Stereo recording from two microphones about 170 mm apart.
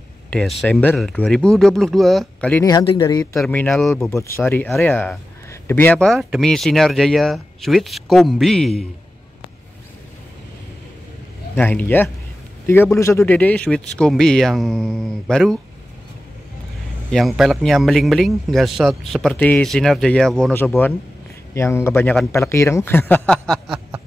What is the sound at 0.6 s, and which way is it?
Speech, 10° left (ahead or behind).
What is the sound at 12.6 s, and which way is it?
A man's voice, 15° left (ahead or behind).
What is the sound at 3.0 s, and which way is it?
Speech, 20° left (ahead or behind).